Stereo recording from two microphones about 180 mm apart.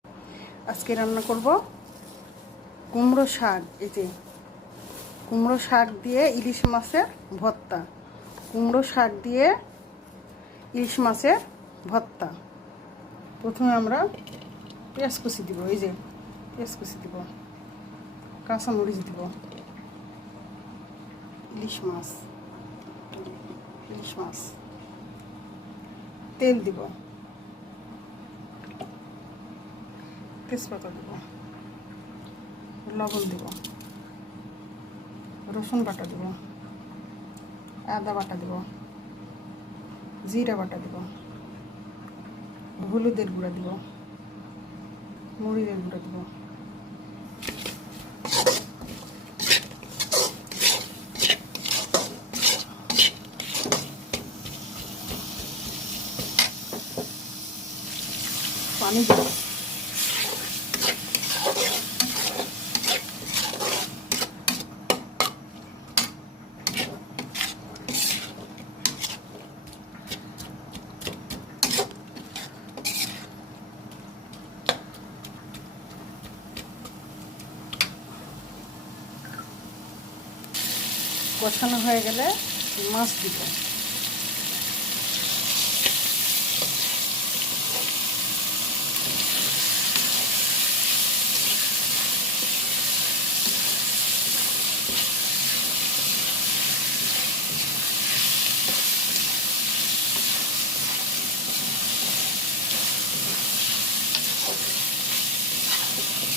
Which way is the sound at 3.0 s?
10° left (ahead or behind).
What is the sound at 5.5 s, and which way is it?
Speech, 15° left (ahead or behind).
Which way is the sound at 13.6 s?
5° left (ahead or behind).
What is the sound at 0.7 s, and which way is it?
Speech, 15° left (ahead or behind).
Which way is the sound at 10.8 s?
10° left (ahead or behind).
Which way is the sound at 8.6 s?
10° left (ahead or behind).